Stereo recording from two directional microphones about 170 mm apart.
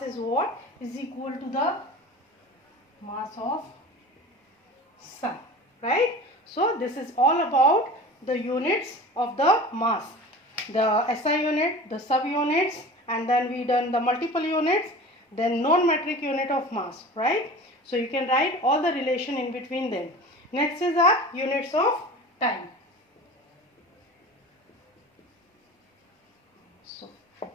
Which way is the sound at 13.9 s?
35° left (ahead or behind).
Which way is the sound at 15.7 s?
45° left (ahead or behind).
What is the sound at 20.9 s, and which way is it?
Speech, 35° left (ahead or behind).